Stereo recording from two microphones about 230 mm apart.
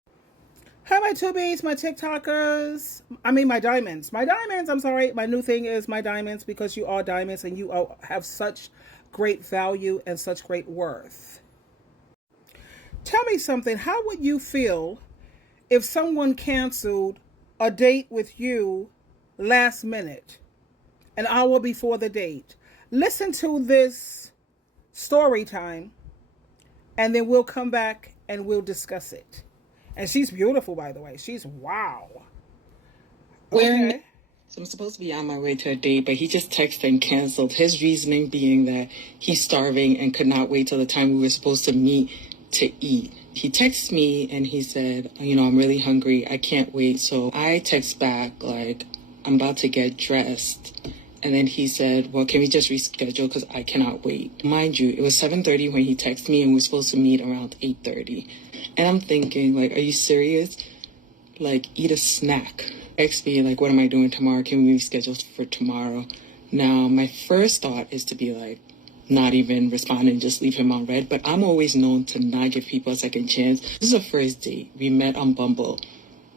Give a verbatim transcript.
Hi, my tubies, my TikTokers. I mean, my diamonds. My diamonds, I'm sorry. My new thing is my diamonds, because you are diamonds and you are, have such great value and such great worth. Tell me something. How would you feel if someone canceled a date with you last minute, an hour before the date? Listen to this story time, and then we'll come back and we'll discuss it. And she's beautiful, by the way. She's wow. Okay. So I'm supposed to be on my way to a date, but he just texted and canceled. His reasoning being that he's starving and could not wait till the time we were supposed to meet to eat. He texted me and he said, you know, I'm really hungry. I can't wait. So I text back like, I'm about to get dressed. And then he said, well, can we just reschedule because I cannot wait. Mind you, it was seven thirty when he texted me and we were supposed to meet around eight thirty. And I'm thinking, like, are you serious? Like, eat a snack. Text me, like, what am I doing tomorrow? Can we reschedule for tomorrow? Now, my first thought is to be like, not even respond and just leave him on red. But I'm always known to not give people a second chance. This is a first date. We met on Bumble.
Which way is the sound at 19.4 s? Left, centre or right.
Centre.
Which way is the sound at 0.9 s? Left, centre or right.
Centre.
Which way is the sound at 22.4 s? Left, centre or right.
Left.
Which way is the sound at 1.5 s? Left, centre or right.
Centre.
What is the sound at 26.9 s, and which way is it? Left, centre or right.
Speech, centre.